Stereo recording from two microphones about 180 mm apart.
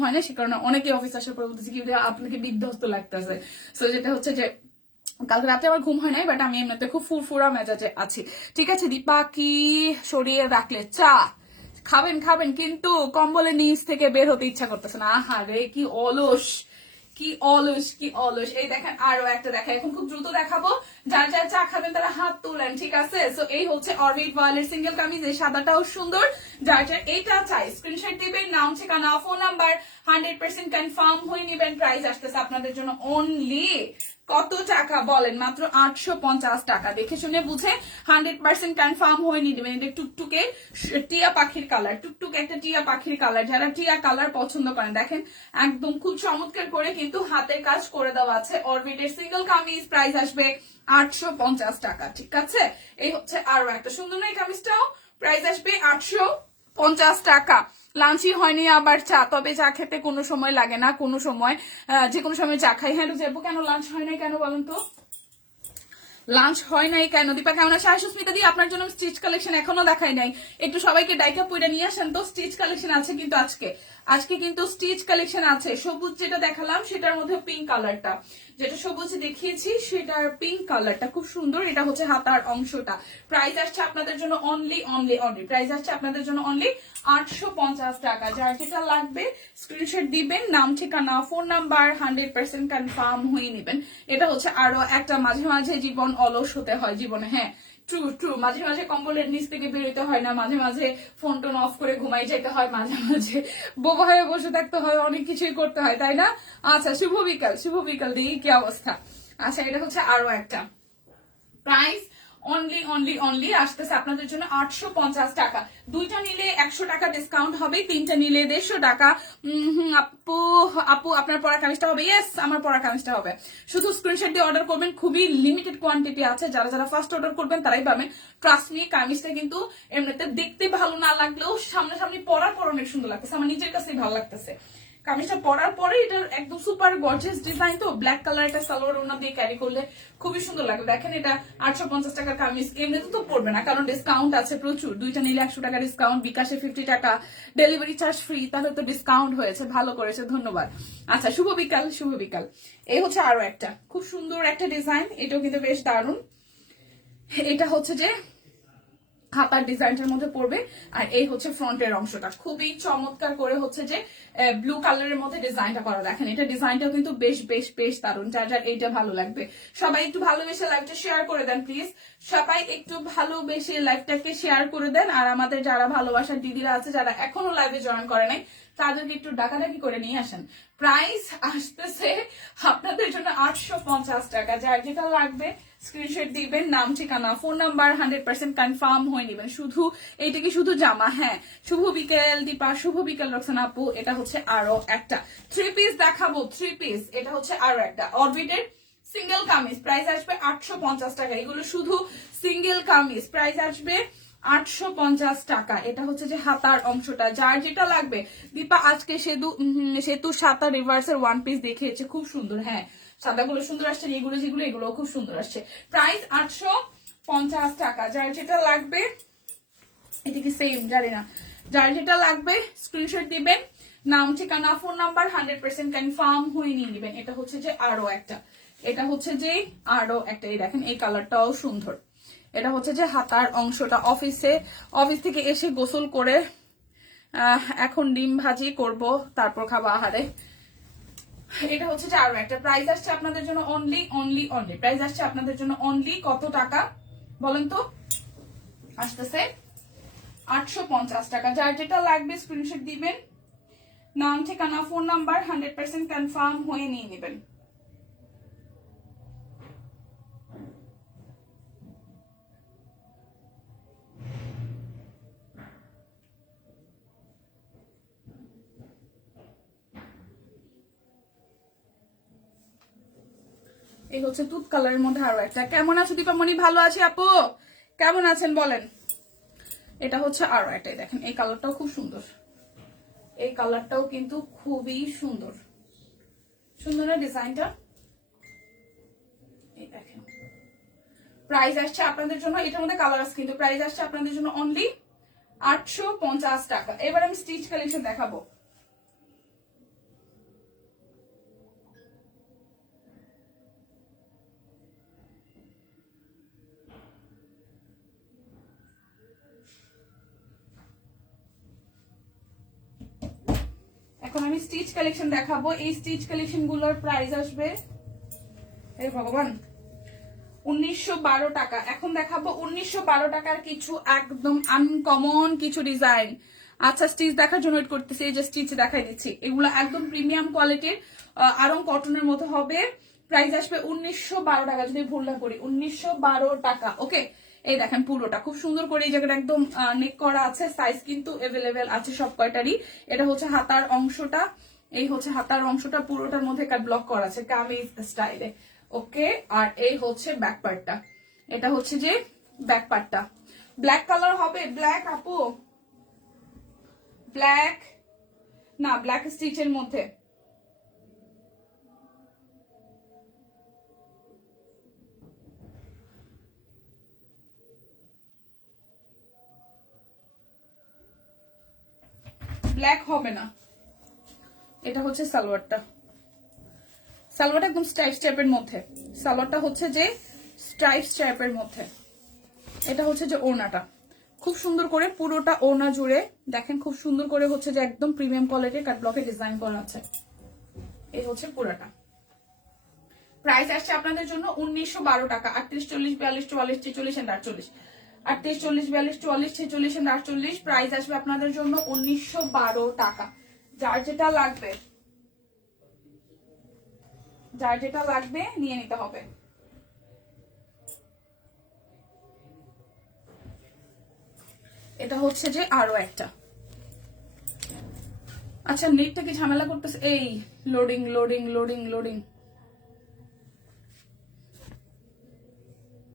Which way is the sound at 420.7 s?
20° left (ahead or behind).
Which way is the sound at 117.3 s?
15° left (ahead or behind).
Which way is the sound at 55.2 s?
15° left (ahead or behind).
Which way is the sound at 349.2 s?
15° left (ahead or behind).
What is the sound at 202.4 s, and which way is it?
Speech, 20° left (ahead or behind).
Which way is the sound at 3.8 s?
20° left (ahead or behind).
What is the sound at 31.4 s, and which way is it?
A woman's voice, 15° left (ahead or behind).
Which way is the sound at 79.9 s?
20° left (ahead or behind).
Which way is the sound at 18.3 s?
20° left (ahead or behind).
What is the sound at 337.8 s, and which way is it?
A woman's voice, 20° left (ahead or behind).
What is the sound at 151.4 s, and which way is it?
A woman's voice, 15° left (ahead or behind).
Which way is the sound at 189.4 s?
20° left (ahead or behind).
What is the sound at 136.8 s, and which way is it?
A woman's voice, 15° left (ahead or behind).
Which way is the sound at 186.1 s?
15° left (ahead or behind).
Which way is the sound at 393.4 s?
15° left (ahead or behind).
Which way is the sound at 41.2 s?
15° left (ahead or behind).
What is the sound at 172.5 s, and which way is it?
A woman's voice, 15° left (ahead or behind).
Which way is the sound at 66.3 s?
15° left (ahead or behind).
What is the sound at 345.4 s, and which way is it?
A woman's voice, 15° left (ahead or behind).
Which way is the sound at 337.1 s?
20° left (ahead or behind).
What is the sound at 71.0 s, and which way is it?
A woman's voice, 20° left (ahead or behind).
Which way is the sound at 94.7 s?
20° left (ahead or behind).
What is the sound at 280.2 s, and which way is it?
A woman's voice, 20° left (ahead or behind).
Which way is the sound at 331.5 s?
15° left (ahead or behind).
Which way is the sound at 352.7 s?
20° left (ahead or behind).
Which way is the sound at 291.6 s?
15° left (ahead or behind).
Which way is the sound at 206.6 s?
25° left (ahead or behind).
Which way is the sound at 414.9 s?
15° left (ahead or behind).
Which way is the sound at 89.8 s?
15° left (ahead or behind).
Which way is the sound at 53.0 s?
15° left (ahead or behind).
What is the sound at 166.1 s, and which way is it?
A woman's voice, 20° left (ahead or behind).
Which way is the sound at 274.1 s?
15° left (ahead or behind).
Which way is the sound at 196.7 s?
15° left (ahead or behind).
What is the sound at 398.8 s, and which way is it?
Speech, 15° left (ahead or behind).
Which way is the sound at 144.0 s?
20° left (ahead or behind).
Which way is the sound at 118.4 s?
20° left (ahead or behind).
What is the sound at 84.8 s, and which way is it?
A woman's voice, 15° left (ahead or behind).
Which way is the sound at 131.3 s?
15° left (ahead or behind).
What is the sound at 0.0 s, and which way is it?
A woman's voice, 20° left (ahead or behind).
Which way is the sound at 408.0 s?
Centre (ahead or behind).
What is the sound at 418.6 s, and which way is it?
A woman's voice, 15° left (ahead or behind).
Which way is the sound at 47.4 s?
15° left (ahead or behind).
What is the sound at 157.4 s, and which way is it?
A woman's voice, 20° left (ahead or behind).